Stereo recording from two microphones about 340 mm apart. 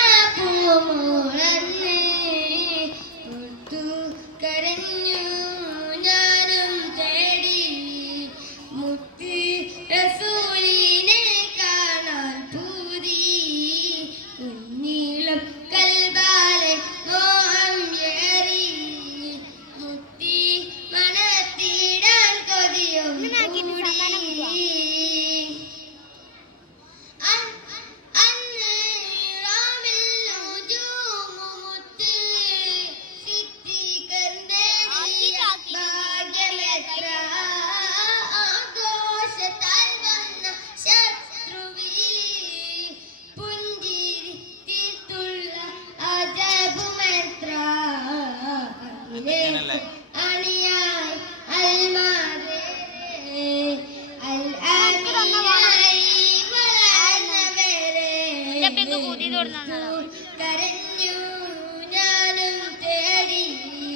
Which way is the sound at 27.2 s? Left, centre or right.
Right.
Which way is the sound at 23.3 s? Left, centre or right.
Centre.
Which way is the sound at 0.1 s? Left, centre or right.
Right.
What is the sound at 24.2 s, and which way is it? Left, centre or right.
Child singing, right.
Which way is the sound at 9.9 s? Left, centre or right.
Right.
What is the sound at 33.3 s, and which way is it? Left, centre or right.
Child singing, right.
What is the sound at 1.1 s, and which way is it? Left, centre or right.
Child singing, right.